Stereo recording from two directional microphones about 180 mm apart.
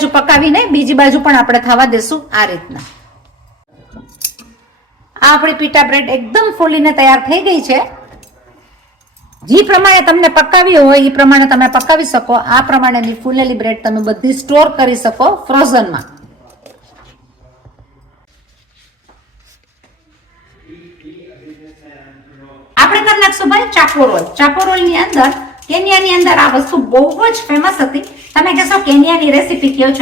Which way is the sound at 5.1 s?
20° right (ahead or behind).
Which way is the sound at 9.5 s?
20° right (ahead or behind).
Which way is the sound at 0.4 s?
15° right (ahead or behind).